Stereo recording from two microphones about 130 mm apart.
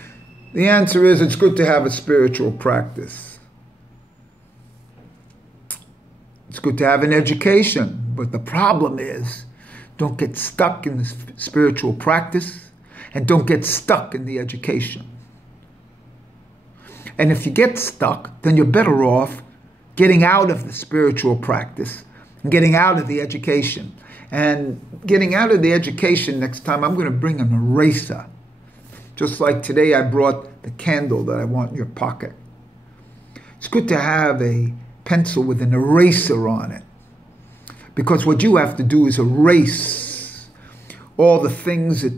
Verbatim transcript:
The answer is it's good to have a spiritual practice. It's good to have an education, but the problem is don't get stuck in the spiritual practice and don't get stuck in the education. And if you get stuck, then you're better off getting out of the spiritual practice and getting out of the education. And getting out of the education, next time I'm going to bring an eraser. Just like today I brought the candle that I want in your pocket. It's good to have a pencil with an eraser on it. Because what you have to do is erase all the things that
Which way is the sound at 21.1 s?
15° left (ahead or behind).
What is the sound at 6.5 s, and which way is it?
Speech, 15° left (ahead or behind).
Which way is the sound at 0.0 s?
15° left (ahead or behind).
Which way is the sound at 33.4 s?
10° left (ahead or behind).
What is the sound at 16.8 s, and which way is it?
Speech, 15° left (ahead or behind).